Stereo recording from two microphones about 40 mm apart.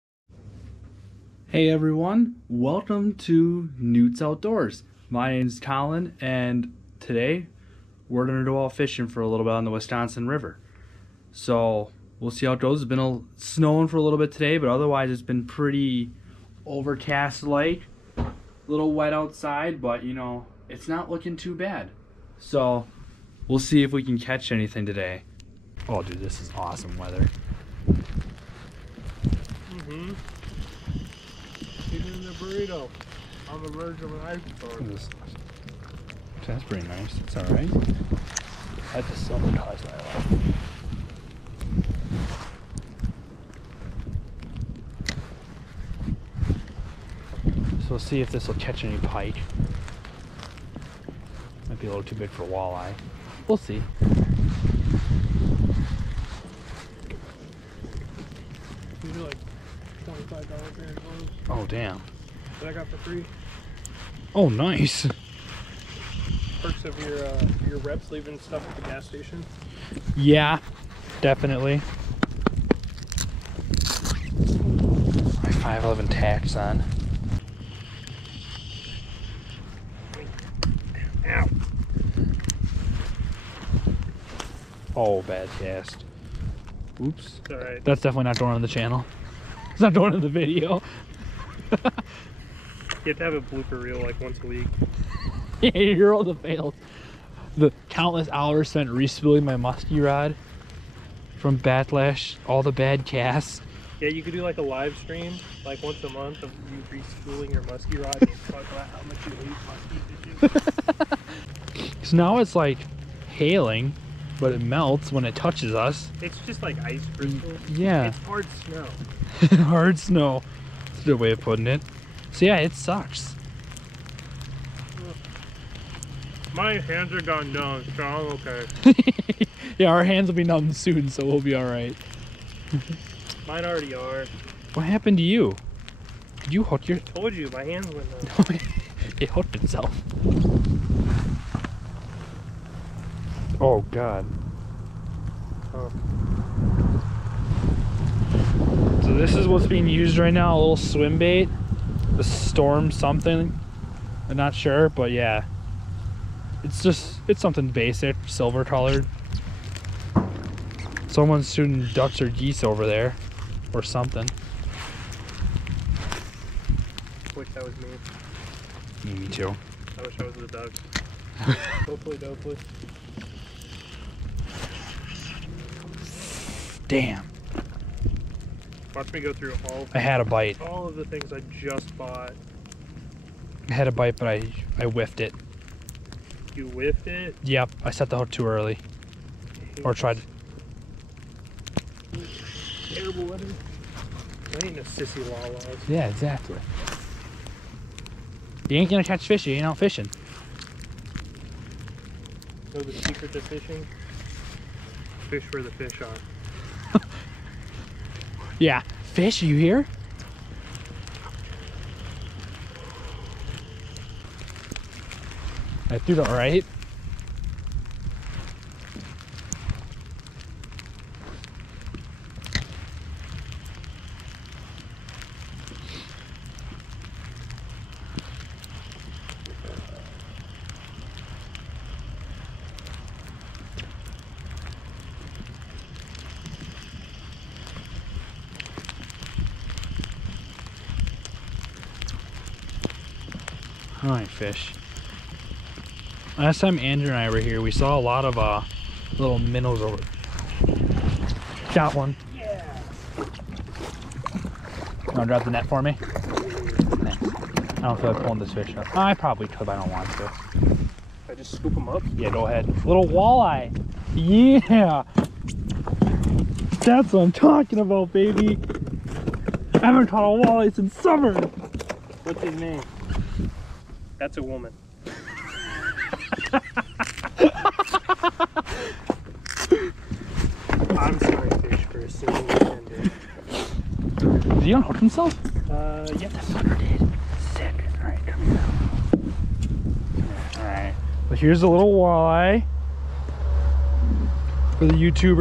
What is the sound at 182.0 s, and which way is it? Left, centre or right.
Speech, right.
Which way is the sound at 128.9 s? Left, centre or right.
Centre.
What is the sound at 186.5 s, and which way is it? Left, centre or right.
Speech, right.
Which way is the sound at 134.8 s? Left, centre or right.
Centre.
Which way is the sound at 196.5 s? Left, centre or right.
Right.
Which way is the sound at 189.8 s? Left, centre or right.
Right.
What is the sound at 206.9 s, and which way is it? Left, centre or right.
Speech, centre.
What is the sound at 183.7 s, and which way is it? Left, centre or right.
Speech, centre.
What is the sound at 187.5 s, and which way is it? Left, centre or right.
Speech, centre.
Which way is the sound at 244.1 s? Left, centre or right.
Centre.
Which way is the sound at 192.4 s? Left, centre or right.
Centre.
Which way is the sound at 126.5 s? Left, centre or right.
Right.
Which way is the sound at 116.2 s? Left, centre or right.
Right.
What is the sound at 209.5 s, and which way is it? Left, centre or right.
Speech, centre.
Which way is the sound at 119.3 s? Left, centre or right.
Centre.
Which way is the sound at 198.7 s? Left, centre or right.
Centre.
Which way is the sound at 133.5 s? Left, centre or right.
Right.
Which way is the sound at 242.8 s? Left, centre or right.
Right.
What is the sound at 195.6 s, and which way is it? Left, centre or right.
Speech, right.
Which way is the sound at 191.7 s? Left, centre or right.
Right.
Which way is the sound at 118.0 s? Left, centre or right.
Right.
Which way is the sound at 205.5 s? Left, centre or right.
Right.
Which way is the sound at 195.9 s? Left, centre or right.
Centre.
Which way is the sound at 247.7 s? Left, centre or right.
Centre.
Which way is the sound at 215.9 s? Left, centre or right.
Centre.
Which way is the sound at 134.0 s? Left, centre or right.
Right.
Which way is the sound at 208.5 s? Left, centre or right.
Centre.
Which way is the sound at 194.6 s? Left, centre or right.
Right.